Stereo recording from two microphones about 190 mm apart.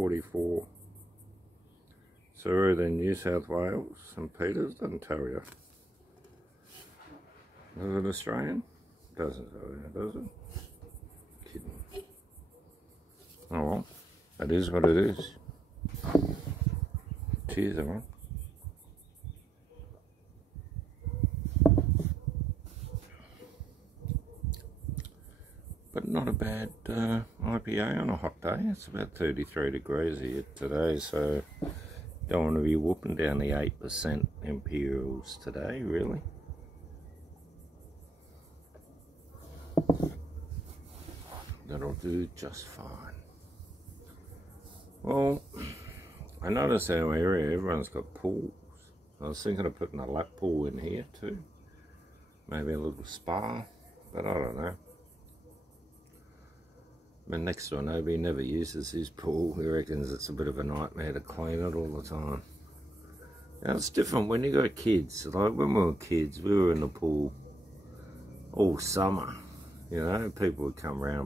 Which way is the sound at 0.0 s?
10° right (ahead or behind).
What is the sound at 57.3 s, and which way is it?
Speech, 15° right (ahead or behind).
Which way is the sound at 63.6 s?
20° right (ahead or behind).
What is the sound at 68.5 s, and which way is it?
Speech, 15° right (ahead or behind).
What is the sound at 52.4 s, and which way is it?
Speech, 15° right (ahead or behind).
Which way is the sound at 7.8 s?
15° right (ahead or behind).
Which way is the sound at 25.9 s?
10° right (ahead or behind).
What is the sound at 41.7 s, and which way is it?
Speech, 20° right (ahead or behind).